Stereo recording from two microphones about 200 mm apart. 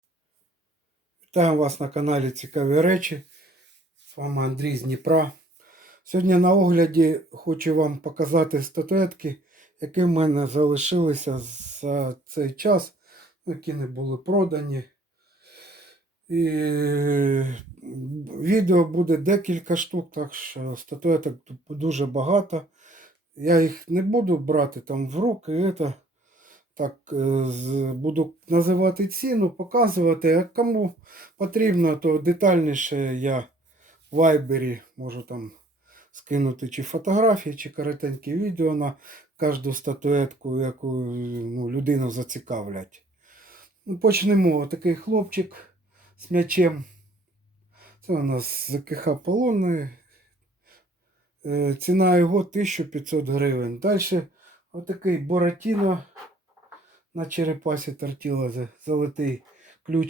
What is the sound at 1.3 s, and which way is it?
Speech, 35° right (ahead or behind).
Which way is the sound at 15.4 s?
55° right (ahead or behind).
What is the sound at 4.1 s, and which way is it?
Speech, 55° right (ahead or behind).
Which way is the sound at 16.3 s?
50° right (ahead or behind).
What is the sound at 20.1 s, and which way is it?
Speech, 45° right (ahead or behind).